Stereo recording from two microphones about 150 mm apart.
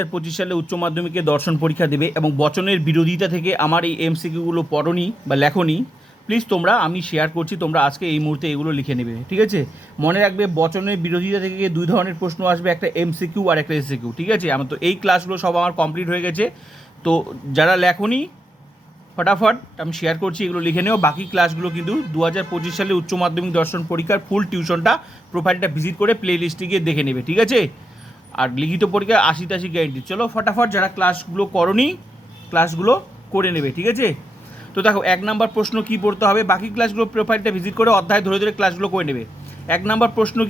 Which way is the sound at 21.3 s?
5° right (ahead or behind).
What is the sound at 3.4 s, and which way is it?
Speech, 15° left (ahead or behind).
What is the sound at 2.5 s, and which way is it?
Speech, centre (ahead or behind).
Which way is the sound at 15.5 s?
5° left (ahead or behind).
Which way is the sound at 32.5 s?
15° left (ahead or behind).